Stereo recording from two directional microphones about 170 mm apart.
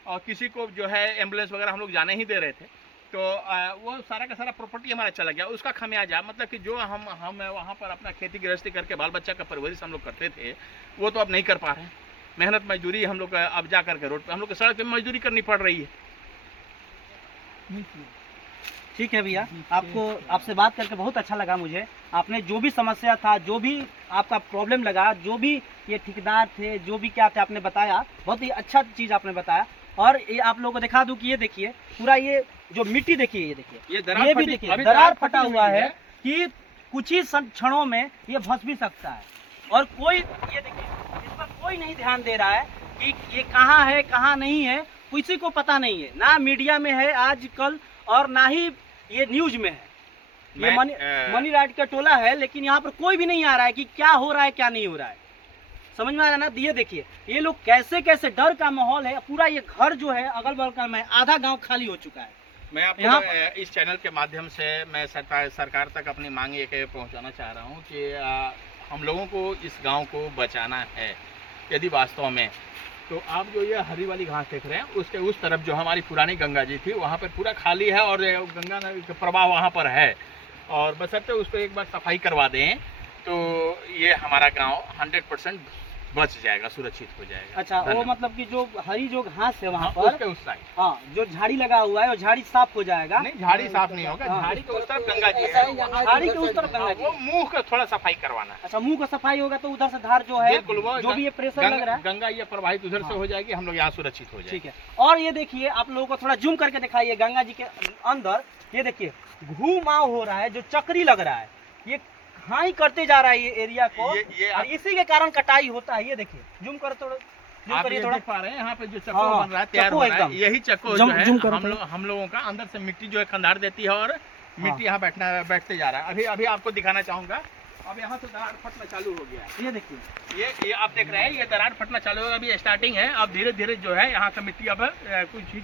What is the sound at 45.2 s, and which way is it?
Speech, centre (ahead or behind).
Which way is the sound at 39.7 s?
Centre (ahead or behind).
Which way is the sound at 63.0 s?
40° left (ahead or behind).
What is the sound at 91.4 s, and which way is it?
Speech, 15° right (ahead or behind).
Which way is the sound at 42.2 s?
20° left (ahead or behind).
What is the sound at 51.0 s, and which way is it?
Speech, 25° left (ahead or behind).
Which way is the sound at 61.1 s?
50° left (ahead or behind).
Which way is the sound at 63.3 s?
50° left (ahead or behind).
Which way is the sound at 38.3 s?
10° right (ahead or behind).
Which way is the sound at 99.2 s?
10° right (ahead or behind).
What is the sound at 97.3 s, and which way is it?
Speech, 20° left (ahead or behind).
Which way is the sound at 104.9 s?
Centre (ahead or behind).